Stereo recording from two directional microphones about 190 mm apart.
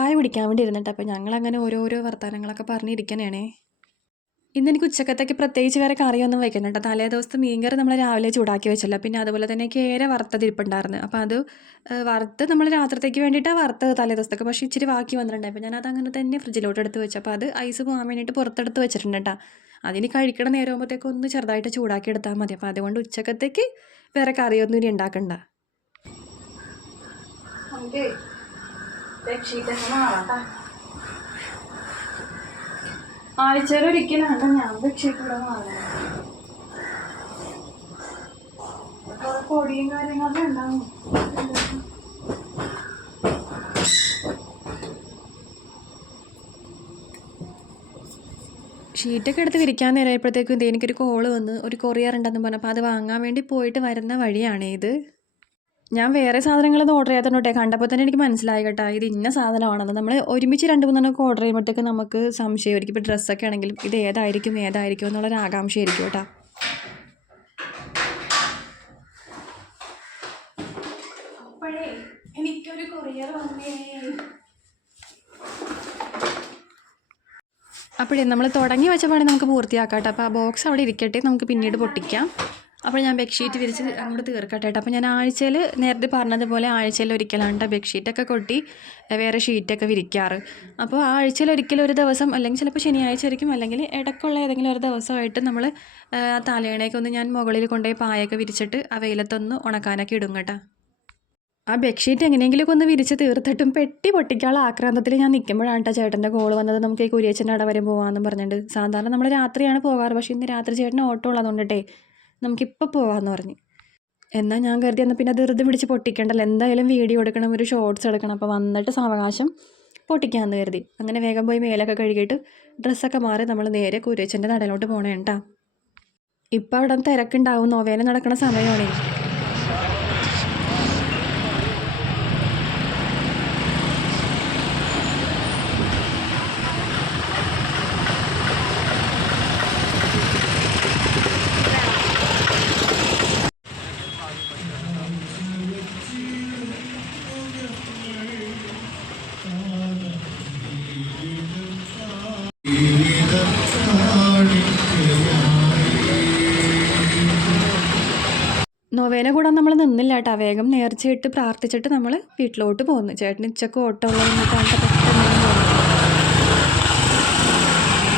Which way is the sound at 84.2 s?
55° left (ahead or behind).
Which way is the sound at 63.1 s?
45° left (ahead or behind).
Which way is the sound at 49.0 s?
50° left (ahead or behind).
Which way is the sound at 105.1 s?
40° left (ahead or behind).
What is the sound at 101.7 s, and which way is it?
A woman's voice, 45° left (ahead or behind).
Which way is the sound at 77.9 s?
50° left (ahead or behind).